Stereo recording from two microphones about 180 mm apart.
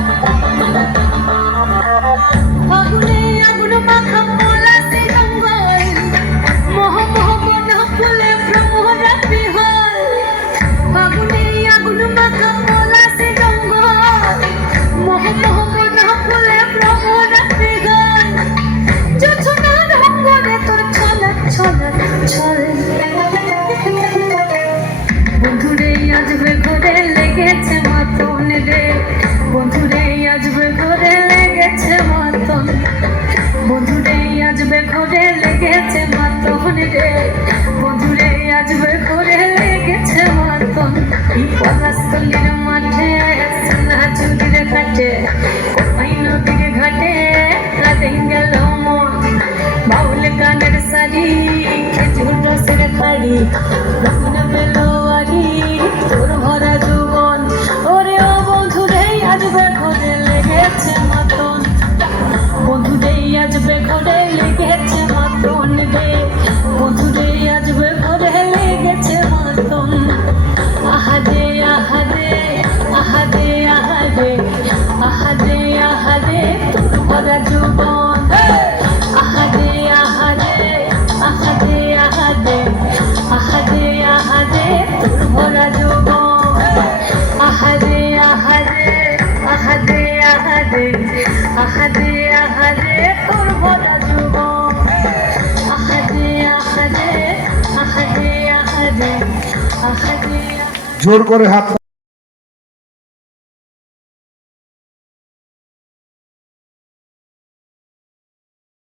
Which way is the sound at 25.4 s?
50° right (ahead or behind).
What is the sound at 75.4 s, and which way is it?
Music, 25° right (ahead or behind).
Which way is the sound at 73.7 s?
25° right (ahead or behind).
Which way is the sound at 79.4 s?
25° right (ahead or behind).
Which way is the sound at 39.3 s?
50° right (ahead or behind).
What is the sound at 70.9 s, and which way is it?
Music, 30° right (ahead or behind).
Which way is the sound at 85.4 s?
25° right (ahead or behind).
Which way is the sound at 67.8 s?
30° right (ahead or behind).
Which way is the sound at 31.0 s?
45° right (ahead or behind).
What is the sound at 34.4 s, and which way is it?
Music, 55° right (ahead or behind).